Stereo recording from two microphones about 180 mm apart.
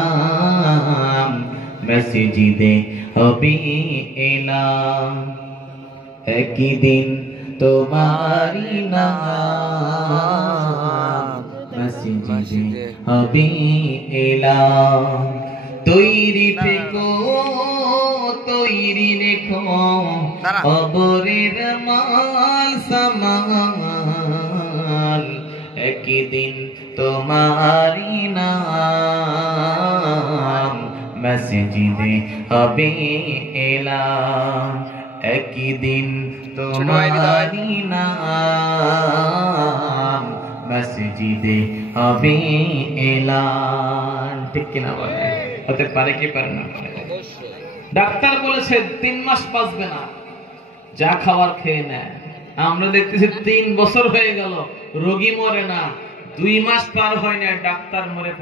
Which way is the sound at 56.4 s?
45° left (ahead or behind).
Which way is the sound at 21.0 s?
50° left (ahead or behind).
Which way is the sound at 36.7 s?
5° right (ahead or behind).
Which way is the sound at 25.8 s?
30° left (ahead or behind).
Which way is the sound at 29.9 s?
Centre (ahead or behind).